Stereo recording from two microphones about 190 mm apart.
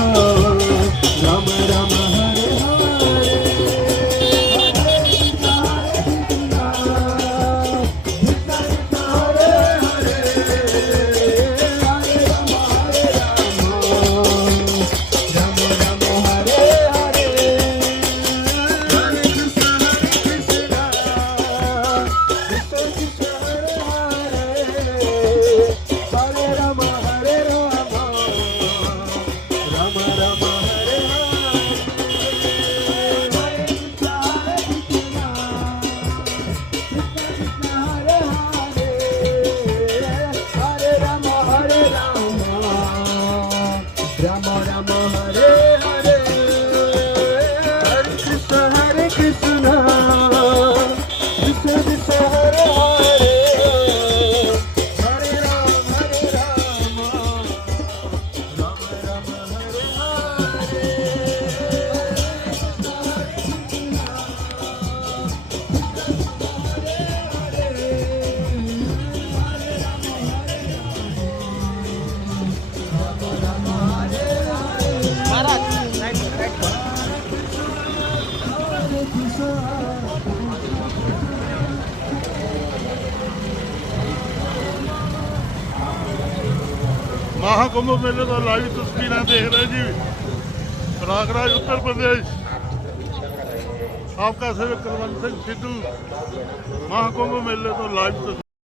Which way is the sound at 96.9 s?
5° left (ahead or behind).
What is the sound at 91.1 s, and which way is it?
Speech, centre (ahead or behind).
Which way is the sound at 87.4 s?
Centre (ahead or behind).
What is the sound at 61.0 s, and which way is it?
Music, 30° left (ahead or behind).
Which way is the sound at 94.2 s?
Centre (ahead or behind).